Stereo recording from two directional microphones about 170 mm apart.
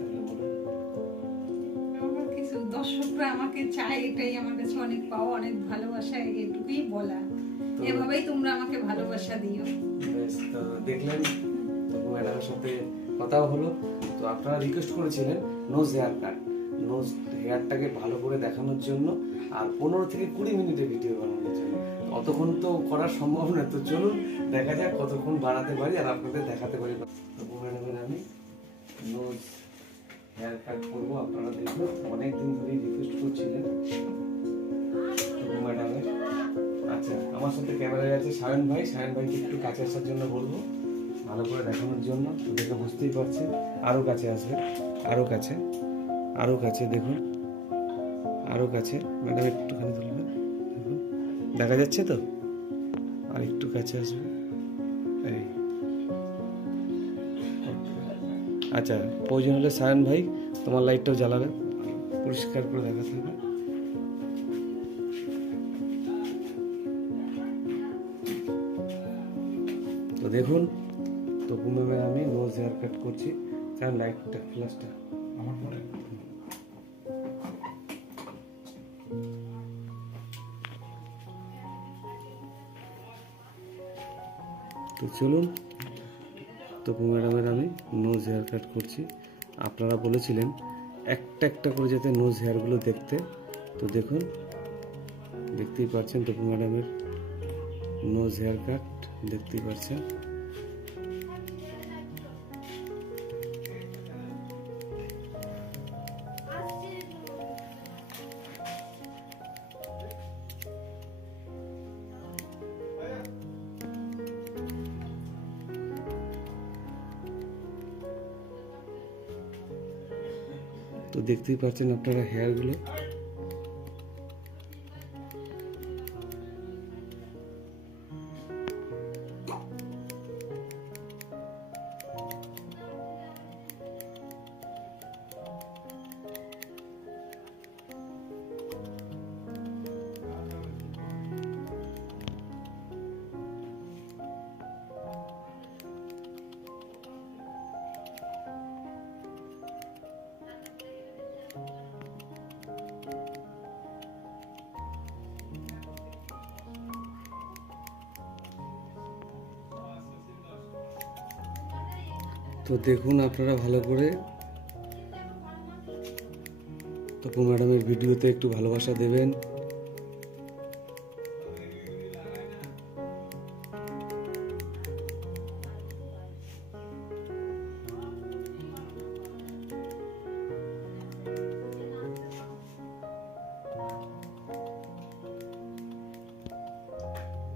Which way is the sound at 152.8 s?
85° right.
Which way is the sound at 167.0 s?
55° right (ahead or behind).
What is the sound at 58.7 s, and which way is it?
Speech, 40° right (ahead or behind).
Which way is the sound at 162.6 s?
70° right (ahead or behind).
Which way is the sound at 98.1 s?
60° right (ahead or behind).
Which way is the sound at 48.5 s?
55° right (ahead or behind).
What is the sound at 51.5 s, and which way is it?
Speech, 45° right (ahead or behind).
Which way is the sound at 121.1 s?
55° right (ahead or behind).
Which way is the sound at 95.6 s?
60° right (ahead or behind).